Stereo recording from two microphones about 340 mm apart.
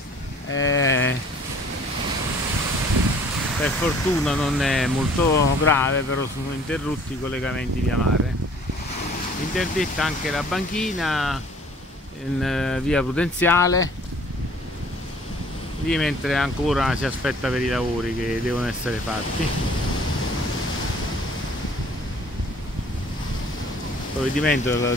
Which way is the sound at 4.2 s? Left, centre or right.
Centre.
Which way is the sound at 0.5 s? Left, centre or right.
Left.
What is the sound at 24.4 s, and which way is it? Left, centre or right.
Speech, centre.